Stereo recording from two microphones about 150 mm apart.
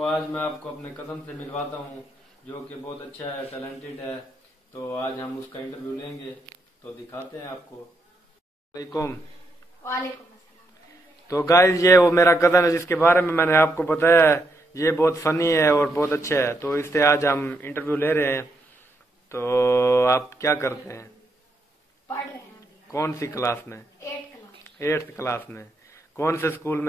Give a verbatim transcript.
तो आज मैं आपको अपने कदम से मिलवाता हूँ जो कि बहुत अच्छा है, टैलेंटेड है। तो आज हम उसका इंटरव्यू लेंगे, तो दिखाते हैं आपको। वालेकुम अस्सलाम। तो गाइस ये वो मेरा कदम है जिसके बारे में मैंने आपको बताया है। ये बहुत फनी है और बहुत अच्छा है, तो इससे आज हम इंटरव्यू ले रहे हैं। तो आप क्या करते हैं? पढ़ रहे हैं। कौन सी क्लास में? एट्थ क्लास में। कौन से स्कूल में?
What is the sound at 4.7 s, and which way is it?
A man's voice, 15° left (ahead or behind).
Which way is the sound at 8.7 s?
20° left (ahead or behind).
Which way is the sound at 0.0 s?
5° left (ahead or behind).